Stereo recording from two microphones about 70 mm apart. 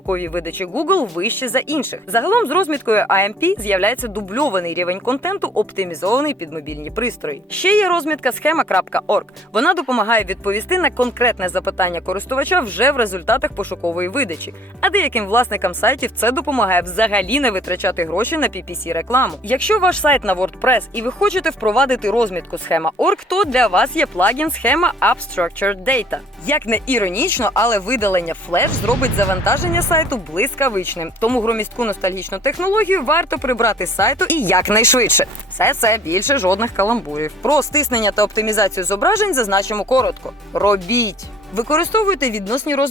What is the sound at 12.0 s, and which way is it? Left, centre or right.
Speech, left.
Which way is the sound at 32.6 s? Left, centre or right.
Left.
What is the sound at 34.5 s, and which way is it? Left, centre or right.
Speech, left.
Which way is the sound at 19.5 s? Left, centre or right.
Centre.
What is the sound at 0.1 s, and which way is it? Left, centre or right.
Speech, left.